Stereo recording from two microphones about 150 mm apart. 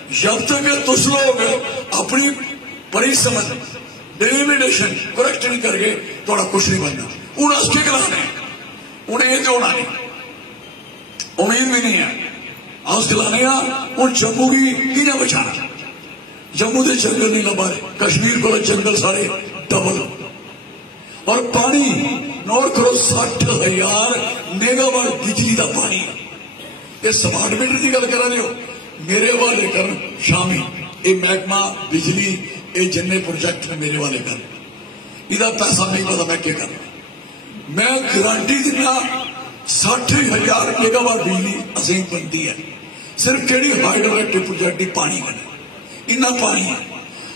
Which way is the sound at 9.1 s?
25° left (ahead or behind).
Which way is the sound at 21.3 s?
30° left (ahead or behind).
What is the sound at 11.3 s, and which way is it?
A man's voice, 25° left (ahead or behind).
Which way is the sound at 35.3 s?
30° left (ahead or behind).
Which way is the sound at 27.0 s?
30° left (ahead or behind).